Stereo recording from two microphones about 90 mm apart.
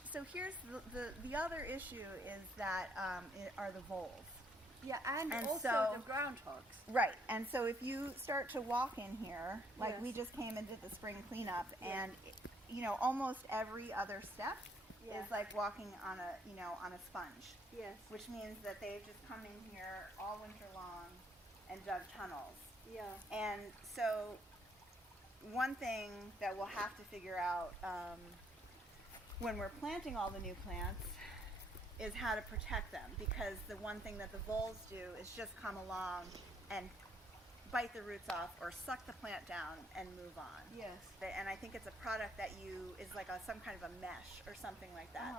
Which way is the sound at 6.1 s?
30° right (ahead or behind).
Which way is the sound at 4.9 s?
35° right (ahead or behind).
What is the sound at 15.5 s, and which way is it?
A woman's voice, 5° right (ahead or behind).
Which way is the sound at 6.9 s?
20° right (ahead or behind).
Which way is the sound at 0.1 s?
15° right (ahead or behind).